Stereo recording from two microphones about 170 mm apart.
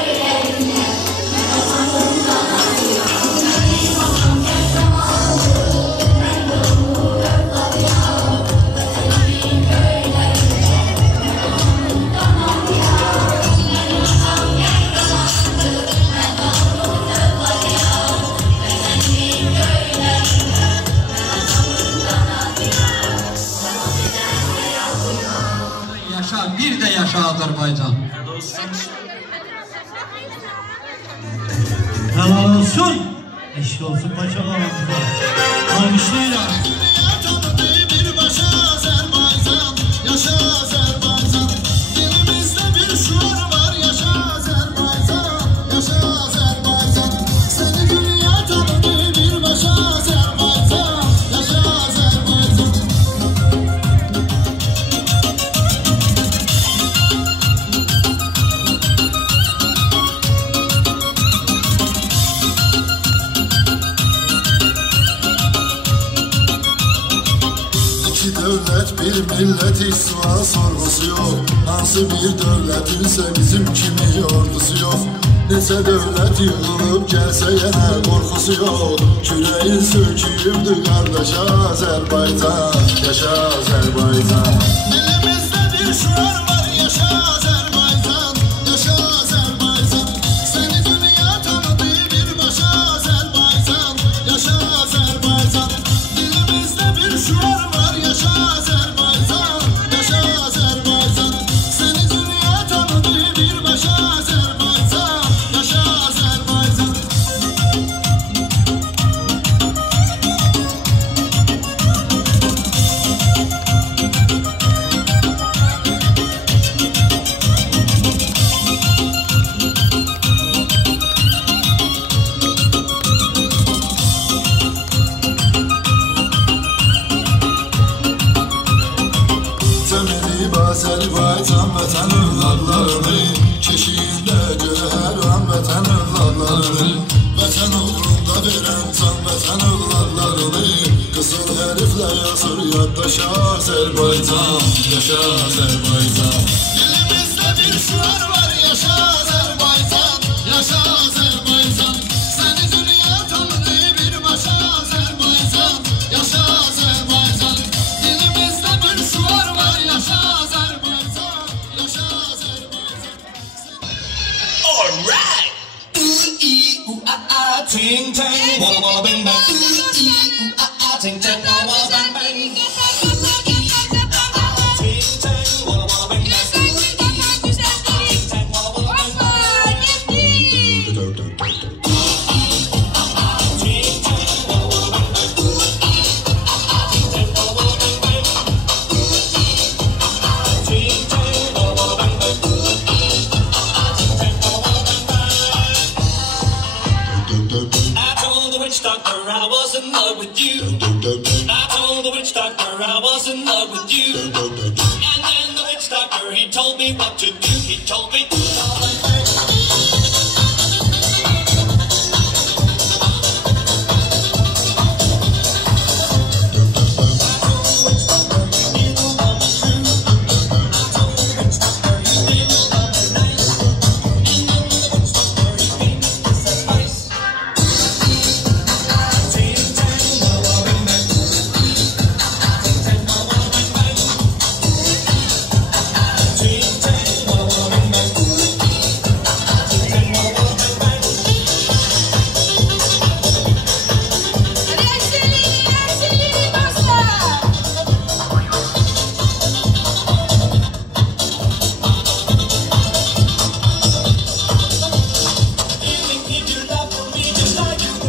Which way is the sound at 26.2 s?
20° right (ahead or behind).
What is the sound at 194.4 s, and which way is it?
Music, 60° right (ahead or behind).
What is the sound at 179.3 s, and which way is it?
Music, 30° right (ahead or behind).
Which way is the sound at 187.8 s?
60° right (ahead or behind).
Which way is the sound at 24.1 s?
30° right (ahead or behind).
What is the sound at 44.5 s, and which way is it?
Music, 20° right (ahead or behind).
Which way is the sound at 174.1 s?
40° right (ahead or behind).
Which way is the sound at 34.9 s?
5° left (ahead or behind).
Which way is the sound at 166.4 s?
90° right.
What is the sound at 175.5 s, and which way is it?
Music, 85° right.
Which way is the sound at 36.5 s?
50° right (ahead or behind).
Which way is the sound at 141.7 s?
40° right (ahead or behind).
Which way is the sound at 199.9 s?
50° right (ahead or behind).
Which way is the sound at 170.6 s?
70° right (ahead or behind).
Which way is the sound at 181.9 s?
45° right (ahead or behind).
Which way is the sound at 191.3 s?
5° left (ahead or behind).